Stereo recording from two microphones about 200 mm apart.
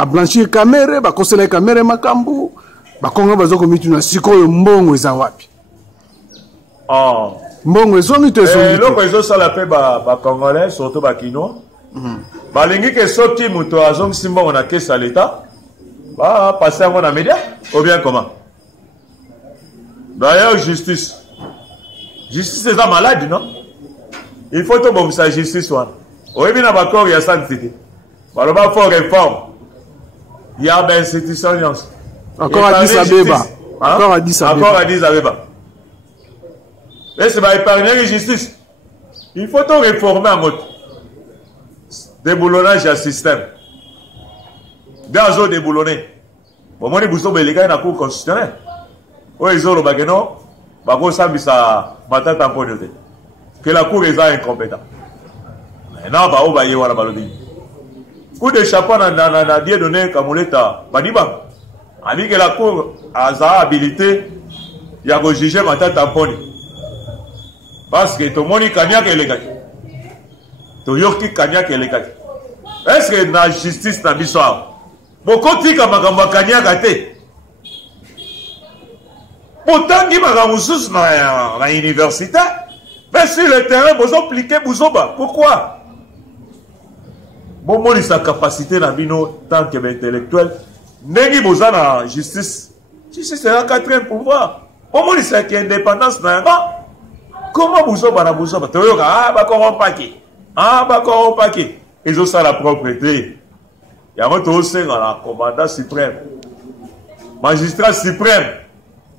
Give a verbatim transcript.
a blanchir caméra ba kosela caméra makambu ba kongo bazoko mituna sikoyo mbongo eza wapi oh mbongo ezongi to ezongi loko ezo sala pe ba ba congolais surtout ba kino ba lingi ke soki muto azongi simbongo na kesa l'état ba passer ngo na média ou bien comment d'ailleurs justice justice est malade non il faut to bon sa justice wana oui bien ba corps ya sanctité ba lo ba faut réforme il y a ben institution encore à Addis Abeba encore à Addis Abeba encore à Addis Abeba et c'est pas épargner la justice il faut to réformer en mode déboulonnage du système gazo déboulonné bon moi ni bouso belika na cour constitutionnelle o ezolo bageno bako sambisa matata mponote que la cour est incompétent maintenant ba o ba ye wala balobi coup de chapeau na na na die donné kamuleta badiba ani que la cour a sa habilité ya go juger matata mponi parce que to moni kanya ke lekaki to yoki kanya ke lekaki est-ce que la justice na biso bokoti ka makambo kanya kate potangi makambo sus na na université mais sur le terrain vous appliquez buzoba pourquoi bon moni sa capacité na bino tant que intellectuel negi bozana justice justice c'est un quatrième pouvoir bon moni sa qui indépendance na comment buzoba na buzoba to yoka ah ba corrompaki ah ba corrompaki ils ont ça la propriété il y a un autre aussi dans la commandant suprême magistrat suprême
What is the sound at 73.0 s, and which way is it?
A man's voice, 20° left (ahead or behind).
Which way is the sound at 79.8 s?
20° left (ahead or behind).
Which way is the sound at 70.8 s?
20° left (ahead or behind).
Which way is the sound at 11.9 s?
5° right (ahead or behind).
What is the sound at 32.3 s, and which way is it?
A man's voice, centre (ahead or behind).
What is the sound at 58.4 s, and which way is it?
A man's voice, 20° left (ahead or behind).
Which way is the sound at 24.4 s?
15° left (ahead or behind).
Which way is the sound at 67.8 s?
30° left (ahead or behind).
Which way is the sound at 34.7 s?
15° left (ahead or behind).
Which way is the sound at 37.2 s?
20° left (ahead or behind).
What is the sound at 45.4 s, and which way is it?
A man's voice, 15° left (ahead or behind).